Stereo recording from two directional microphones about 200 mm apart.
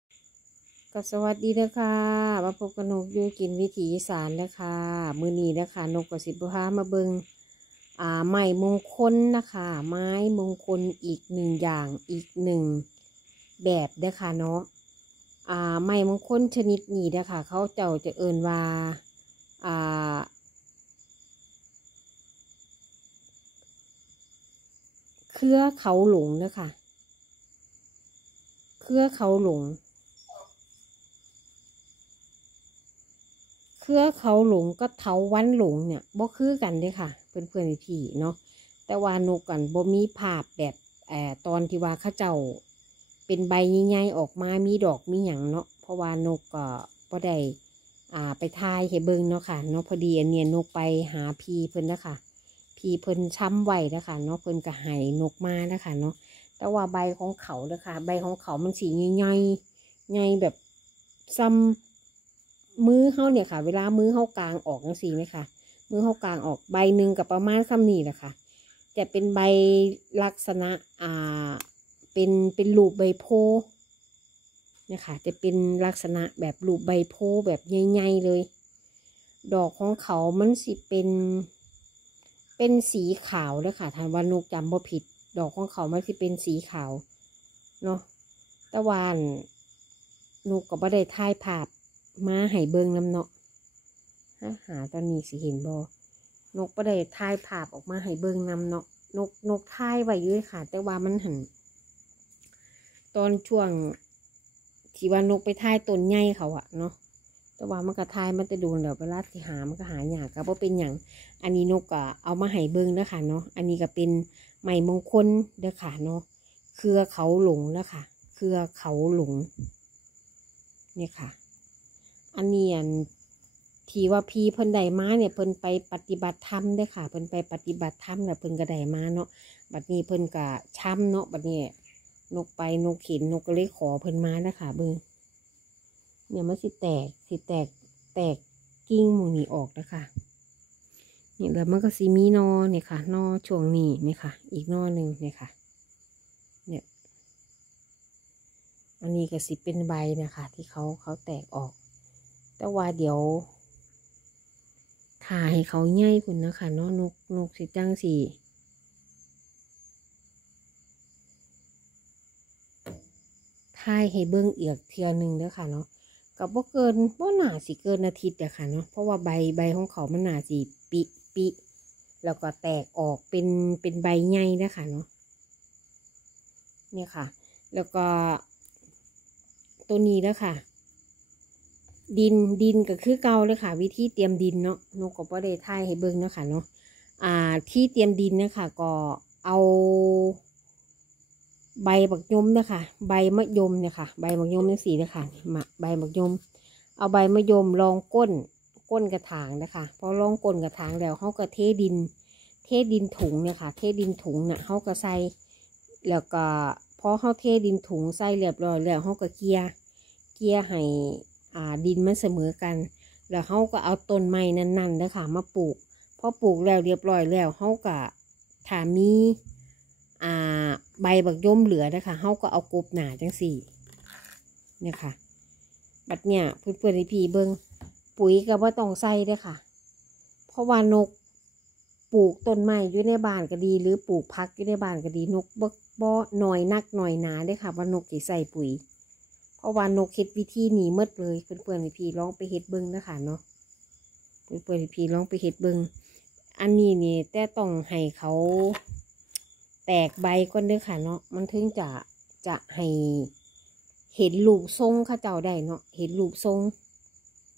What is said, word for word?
ก็สวัสดีนะคะมาพบกับนกอยู่กินวิถีอีสานนะคะมื้อนี้นะคะนกกับสิบพามาเบิงอ่าไม้มงคลนะคะไม้มงคลอีกหนึ่งอย่างอีกหนึ่งแบบเด้อค่ะเนาะอ่าไม้มงคลชนิดนี้เด้อค่ะเขาเจ้าจะเอิ้นว่าอ่าเครือเขาหลงเด้อค่ะเครือเขาหลงเครือเขาหลงก็เถาวันหลงเนี่ยบ่คือกันเด้ค่ะเพื่อนๆพี่เนาะแต่ว่านกกันบ่มีภาพแบบแอบตอนที่ว่าเขาเจ้าเป็นใบใหญ่ๆออกมามีดอกมีหยังเนาะเพราะว่านกก็บ่ได้อ่าไปทายให้เบิ่งเนาะค่ะเนาะพอดีอันเนี้ยนกไปหาพี่เพิ่นนะคะพี่เพิ่นช้ำไว้นะคะเนาะเพิ่นก็ให้นกมานะคะเนาะแต่ว่าใบของเขาเด้อค่ะใบของเขามันสีใหญ่ๆใหญ่แบบซ้ำมือเขาเนี่ยค่ะเวลามือเขากลางออกจังซี่ไหมคะมือเขากลางออกใบหนึ่งกับประมาณซ้ำนี่แหละค่ะจะเป็นใบลักษณะอ่าเป็นเป็นรูปใบโพเนี่ยค่ะจะเป็นลักษณะแบบรูปใบโพแบบใหญ่ๆเลยดอกของเขามันสิเป็นเป็นสีขาวเลยค่ะท่านว่านกจำบ่ผิดดอกของเขามันสิเป็นสีขาวเนาะตะวันนกก็บ่ได้ถ่ายภาพมาให้เบิ่งนำเนาะหาตอนนี้สิเห็นบ่นกบ่ได้ถ่ายภาพออกมาให้เบิ่งนำเนาะนกนกถ่ายไว้อยู่ค่ะแต่ว่ามันหันตอนช่วงที่ว่านกไปถ่ายต้นใหญ่เขาอะเนาะแต่ว่ามันก็ถ่ายมันจะโดนแล้วเวลาที่หามันก็หายากก็บ่เป็นหยังอันนี้นกก็เอามาให้เบิ่งเด้อค่ะเนาะอันนี้ก็เป็นไม้มงคลเด้อค่ะเนาะเครือเขาหลงนะคะเครือเขาหลงเนี่ยค่ะอันนี้อันที่ว่าพี่เพิ่นได้มาเนี่ยเพิ่นไปปฏิบัติธรรมได้ค่ะเพิ่นไปปฏิบัติธรรมแล้วเพิ่นก็ได้มาเนาะบัดนี้เพิ่นก็ช้ำเนาะบัดนี้นกไปนกเห็นนกก็เลยขอเพิ่นมานะคะเบิ่งเนี่ยมันสิแตกสิแตกแตกกิ่งหมู่นี้ออกนะคะเนี่ยแล้วมันก็สิมีนอเนี่ยค่ะนอช่วงนี้เนี่ยค่ะอีกนอหนึ่งเนี่ยค่ะเนี่ยอันนี้ก็สิเป็นใบนะคะที่เขาเขาแตกออกแต่ว่าเดี๋ยวถ่ายให้เขาใหญ่คุณนะคะเนาะนกนกสิจังสีถ่ายให้เบิ้งเอียกเทียหนึ่งเด้อค่ะเนาะกับบ่เกินบ่หนาสิเกินอาทิตย์เด้อค่ะเนาะเพราะว่าใบใบของเขามันหนาสิปิปิแล้วก็แตกออกเป็นเป็นใบใหญ่เด้อค่ะเนาะเนี่ยค่ะแล้วก็ตัวนี้เด้อค่ะดินดินก็คือเก่าเลยค่ะวิธีเตรียมดินเนาะนกก็บ่ได้ถ่ายให้เบิ่งเนาะค่ะเนาะอ่าที่เตรียมดินนะคะก็เอาใบบักยมนะคะใบมะยมเนี่ยค่ะใบมะยมนี่สีนะคะมาใบมะยมเอาใบมะยมรองก้นก้นกระถางนะคะพอรองก้นกระถางแล้วเขาก็เทดินเทดินถุงเนี่ยค่ะเทดินถุงเนี่ยเขาก็ใส่แล้วก็พอเขาเทดินถุงใส่เรียบร้อยแล้วเขาก็เกลี่ยเกลี่ยให้อ่าดินมันเสมอกันแล้วเขาก็เอาต้นไม้นั่นๆนะคะมาปลูกพอปลูกแล้วเรียบร้อยแล้วเขาก็ถ้ามีอ่าใบบักย่อมเหลือนะคะเขาก็เอากบหนาจังสี่เนี่ยค่ะบัดเนี่ยเพื่อนๆพี่เบิ้งปุ๋ยก็ว่าต้องใส่ด้วยค่ะเพราะว่านกปลูกต้นไม้อยู่ในบ้านก็ดีหรือปลูกพักอยู่ในบ้านก็ดีนกบ่บ่หน่อยนักหน่อยหนาด้วยค่ะว่านกจะใส่ปุ๋ยเพราะว่านกเฮ็ดวิธีหนีหมดเลยเพื่อนๆพี่ลองไปเฮ็ดเบิ้งนะคะเนาะเพื่อนๆพี่ลองไปเฮ็ดเบิ้งอันนี้นี่แต่ต้องให้เขาแตกใบก่อนเด้อค่ะเนาะมันถึงจะจะให้เห็นรูปทรงข้าเจ้าได้เนาะเห็นรูปทรง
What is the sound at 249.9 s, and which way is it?
Speech, 30° right (ahead or behind).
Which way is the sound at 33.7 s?
30° right (ahead or behind).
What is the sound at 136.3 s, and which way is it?
Speech, 30° right (ahead or behind).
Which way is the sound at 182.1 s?
25° right (ahead or behind).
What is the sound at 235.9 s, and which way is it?
Speech, 10° right (ahead or behind).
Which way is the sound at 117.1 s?
35° right (ahead or behind).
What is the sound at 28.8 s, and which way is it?
Speech, 25° right (ahead or behind).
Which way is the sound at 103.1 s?
50° right (ahead or behind).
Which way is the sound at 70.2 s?
25° right (ahead or behind).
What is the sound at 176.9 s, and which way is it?
Speech, 20° right (ahead or behind).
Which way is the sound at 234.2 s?
15° right (ahead or behind).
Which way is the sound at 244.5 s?
35° right (ahead or behind).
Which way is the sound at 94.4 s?
15° right (ahead or behind).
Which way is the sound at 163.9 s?
40° right (ahead or behind).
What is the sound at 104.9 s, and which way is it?
Speech, 40° right (ahead or behind).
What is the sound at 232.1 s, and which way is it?
A woman's voice, 15° right (ahead or behind).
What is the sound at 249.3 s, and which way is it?
Cricket, 35° right (ahead or behind).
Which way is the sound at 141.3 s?
60° right (ahead or behind).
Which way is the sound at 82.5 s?
20° right (ahead or behind).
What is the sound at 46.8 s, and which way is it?
Cricket, 25° right (ahead or behind).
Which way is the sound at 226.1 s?
30° right (ahead or behind).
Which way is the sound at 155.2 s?
45° right (ahead or behind).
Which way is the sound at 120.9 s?
30° right (ahead or behind).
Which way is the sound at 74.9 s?
30° right (ahead or behind).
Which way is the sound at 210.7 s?
20° right (ahead or behind).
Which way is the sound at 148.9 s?
15° right (ahead or behind).